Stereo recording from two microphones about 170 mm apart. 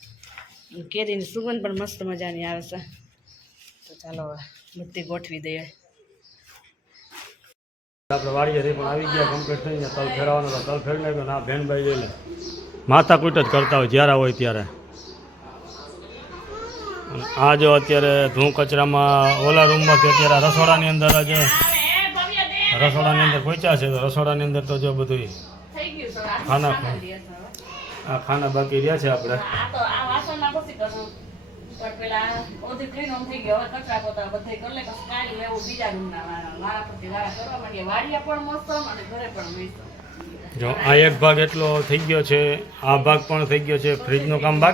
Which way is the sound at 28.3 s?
20° right (ahead or behind).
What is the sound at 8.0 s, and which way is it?
A man's voice, 10° left (ahead or behind).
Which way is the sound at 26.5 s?
5° right (ahead or behind).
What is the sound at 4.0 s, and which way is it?
Speech, 10° right (ahead or behind).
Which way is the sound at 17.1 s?
5° left (ahead or behind).